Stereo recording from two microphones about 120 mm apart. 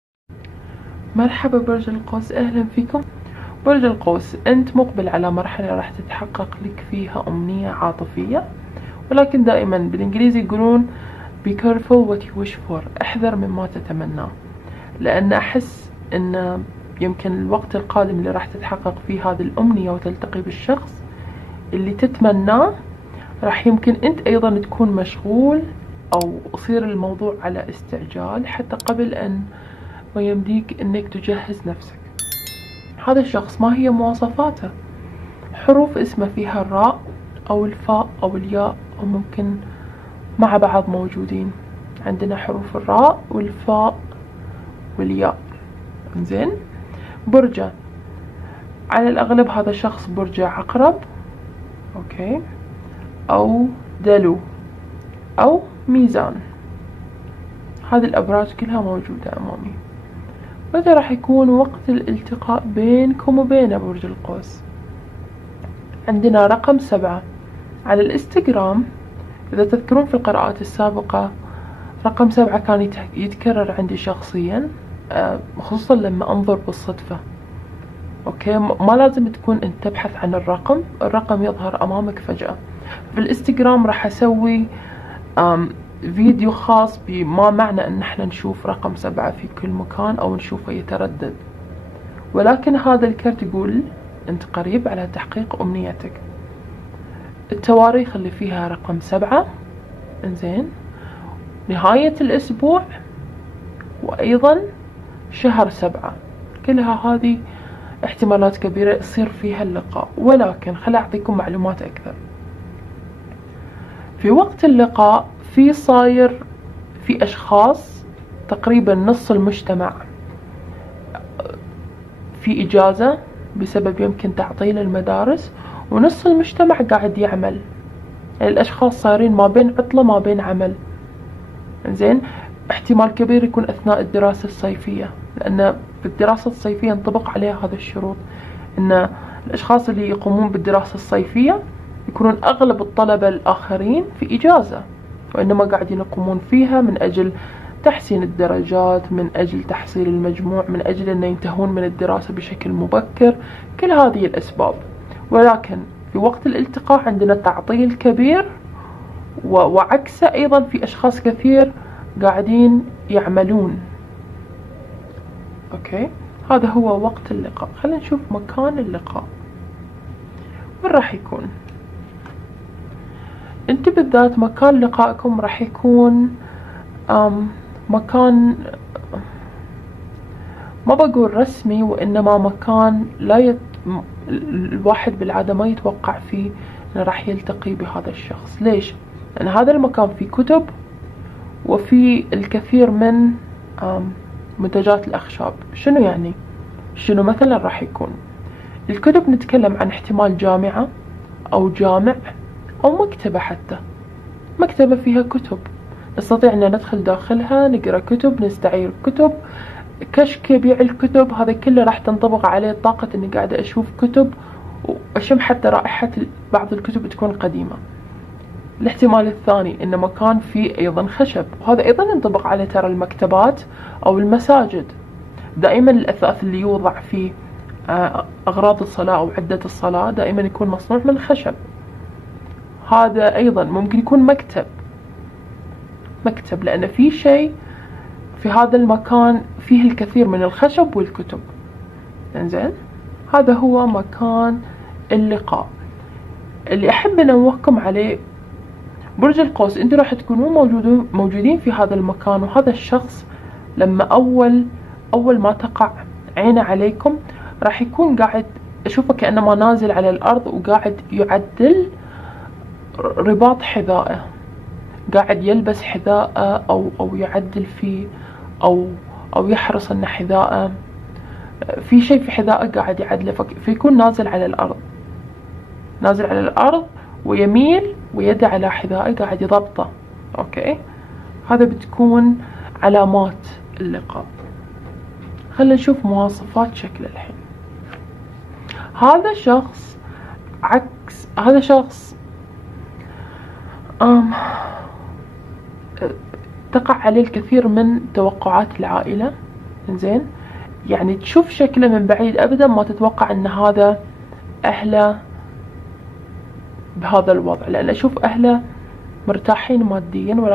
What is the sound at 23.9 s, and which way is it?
A woman's voice, 10° left (ahead or behind).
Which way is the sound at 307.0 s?
5° left (ahead or behind).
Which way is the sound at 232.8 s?
10° left (ahead or behind).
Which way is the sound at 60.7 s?
15° left (ahead or behind).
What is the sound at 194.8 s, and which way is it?
A woman's voice, 10° left (ahead or behind).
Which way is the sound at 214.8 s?
15° left (ahead or behind).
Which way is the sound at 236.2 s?
15° left (ahead or behind).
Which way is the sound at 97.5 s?
10° left (ahead or behind).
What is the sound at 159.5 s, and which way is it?
A woman's voice, 10° left (ahead or behind).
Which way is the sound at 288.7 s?
5° left (ahead or behind).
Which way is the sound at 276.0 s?
5° left (ahead or behind).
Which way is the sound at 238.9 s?
15° left (ahead or behind).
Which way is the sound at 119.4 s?
5° left (ahead or behind).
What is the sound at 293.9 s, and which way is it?
A woman's voice, 20° left (ahead or behind).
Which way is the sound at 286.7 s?
15° left (ahead or behind).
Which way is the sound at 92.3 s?
15° left (ahead or behind).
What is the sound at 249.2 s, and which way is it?
A woman's voice, 10° left (ahead or behind).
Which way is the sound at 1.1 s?
Centre (ahead or behind).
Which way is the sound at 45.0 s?
15° left (ahead or behind).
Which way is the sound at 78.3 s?
15° left (ahead or behind).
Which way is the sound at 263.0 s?
5° left (ahead or behind).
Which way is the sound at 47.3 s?
Centre (ahead or behind).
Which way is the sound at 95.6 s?
15° left (ahead or behind).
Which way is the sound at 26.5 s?
10° left (ahead or behind).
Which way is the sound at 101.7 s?
10° left (ahead or behind).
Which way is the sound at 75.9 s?
15° left (ahead or behind).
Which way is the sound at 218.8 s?
15° left (ahead or behind).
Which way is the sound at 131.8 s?
15° left (ahead or behind).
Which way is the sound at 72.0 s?
20° left (ahead or behind).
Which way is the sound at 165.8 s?
15° left (ahead or behind).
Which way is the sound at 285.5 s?
Centre (ahead or behind).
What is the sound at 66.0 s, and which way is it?
Speech, 15° left (ahead or behind).